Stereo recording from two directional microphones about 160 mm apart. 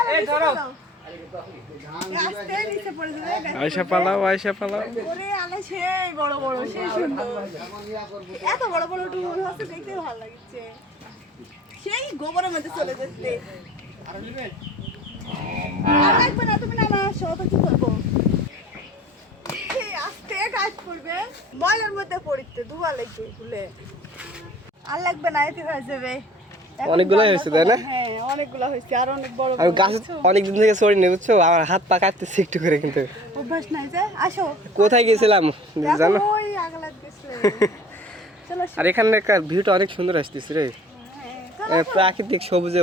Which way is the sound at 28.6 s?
45° right (ahead or behind).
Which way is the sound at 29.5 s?
25° right (ahead or behind).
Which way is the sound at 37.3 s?
20° left (ahead or behind).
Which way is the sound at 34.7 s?
50° right (ahead or behind).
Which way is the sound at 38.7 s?
10° right (ahead or behind).